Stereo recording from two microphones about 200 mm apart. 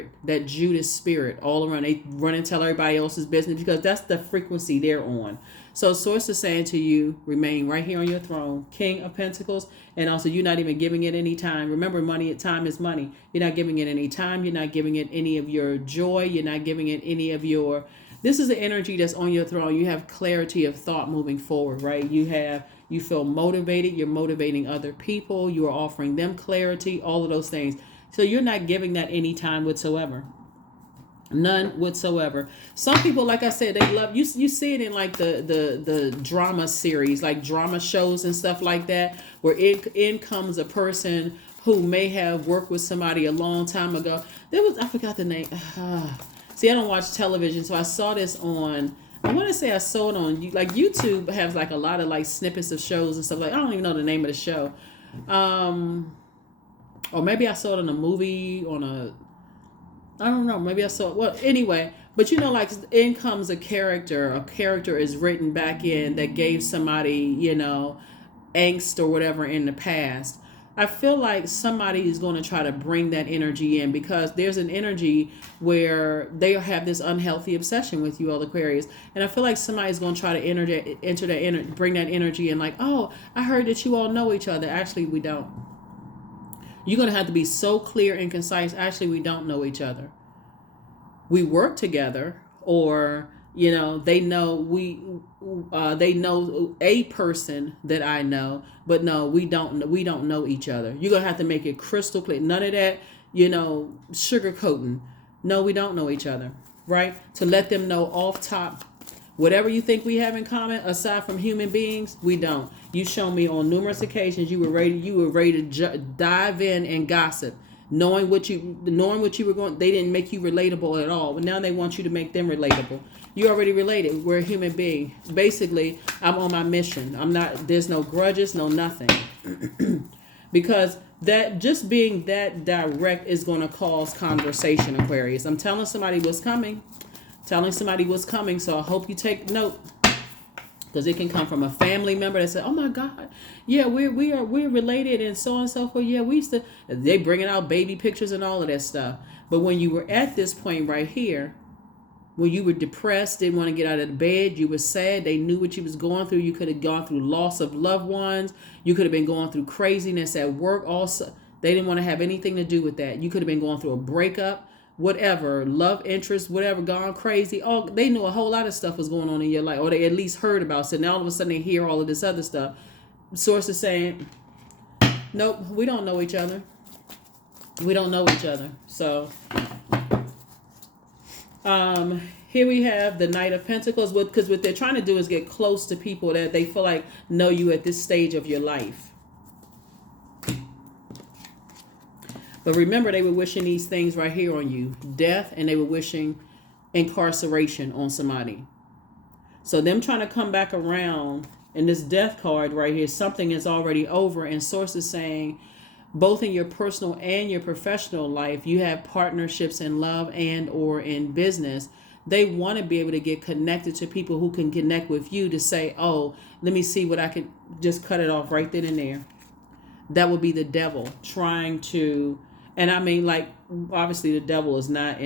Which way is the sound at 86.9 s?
40° left (ahead or behind).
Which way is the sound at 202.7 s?
35° left (ahead or behind).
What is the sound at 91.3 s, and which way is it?
Speech, 40° left (ahead or behind).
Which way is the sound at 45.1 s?
40° left (ahead or behind).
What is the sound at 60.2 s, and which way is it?
Speech, 40° left (ahead or behind).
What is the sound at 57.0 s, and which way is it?
Speech, 40° left (ahead or behind).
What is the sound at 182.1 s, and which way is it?
Speech, 40° left (ahead or behind).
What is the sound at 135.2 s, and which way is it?
Speech, 45° left (ahead or behind).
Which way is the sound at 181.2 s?
40° left (ahead or behind).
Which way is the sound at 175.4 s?
40° left (ahead or behind).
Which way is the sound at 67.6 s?
40° left (ahead or behind).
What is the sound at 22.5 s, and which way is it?
Speech, 35° left (ahead or behind).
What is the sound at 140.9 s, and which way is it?
Speech, 40° left (ahead or behind).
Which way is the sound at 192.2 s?
45° left (ahead or behind).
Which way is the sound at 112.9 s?
35° left (ahead or behind).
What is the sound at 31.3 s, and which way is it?
Speech, 35° left (ahead or behind).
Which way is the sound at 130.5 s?
40° left (ahead or behind).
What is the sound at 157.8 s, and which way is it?
Speech, 45° left (ahead or behind).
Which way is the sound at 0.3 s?
40° left (ahead or behind).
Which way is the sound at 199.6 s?
40° left (ahead or behind).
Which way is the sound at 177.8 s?
40° left (ahead or behind).